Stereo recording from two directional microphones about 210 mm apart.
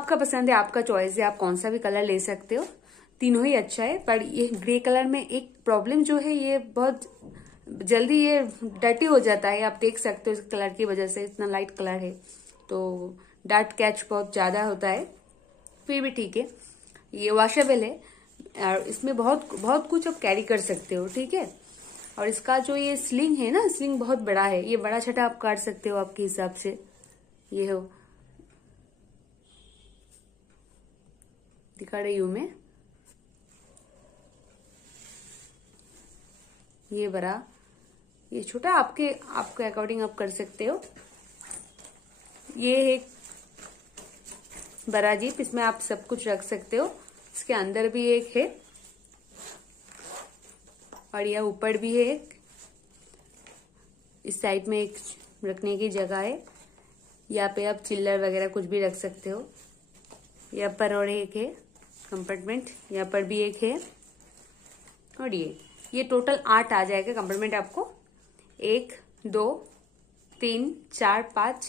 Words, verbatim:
आपका पसंद है, आपका चॉइस है, आप कौन सा भी कलर ले सकते हो, तीनों ही अच्छा है। पर ये ग्रे कलर में एक प्रॉब्लम जो है, ये बहुत जल्दी ये डर्टी हो जाता है, आप देख सकते हो इस कलर की वजह से, इतना लाइट कलर है तो डर्ट कैच बहुत ज्यादा होता है। फिर भी ठीक है, ये वॉशेबल है और इसमें बहुत बहुत कुछ आप कैरी कर सकते हो, ठीक है। और इसका जो ये स्लिंग है ना, स्लिंग बहुत बड़ा है, ये बड़ा छोटा आप काट सकते हो आपके हिसाब से। ये हो दिखा रही हूं मैं, ये बड़ा ये छोटा आपके आपके अकॉर्डिंग आप कर सकते हो। ये है बड़ा जीप, इसमें आप सब कुछ रख सकते हो। इसके अंदर भी एक है और यह ऊपर भी है एक, इस साइड में एक रखने की जगह है। यहाँ पे आप चिल्लर वगैरह कुछ भी रख सकते हो। यहाँ पर और एक है कंपार्टमेंट, यहाँ पर भी एक है और ये ये टोटल आठ आ जाएगा कंपार्टमेंट आपको। एक, दो, तीन, चार, पाँच,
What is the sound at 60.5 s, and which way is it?
A woman's voice, 10° right (ahead or behind).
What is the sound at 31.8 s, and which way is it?
A woman's voice, 15° right (ahead or behind).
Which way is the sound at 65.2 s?
15° right (ahead or behind).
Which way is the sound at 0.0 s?
10° right (ahead or behind).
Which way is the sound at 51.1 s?
15° right (ahead or behind).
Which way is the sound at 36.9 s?
15° right (ahead or behind).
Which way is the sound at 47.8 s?
15° right (ahead or behind).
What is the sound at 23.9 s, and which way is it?
A woman's voice, 20° right (ahead or behind).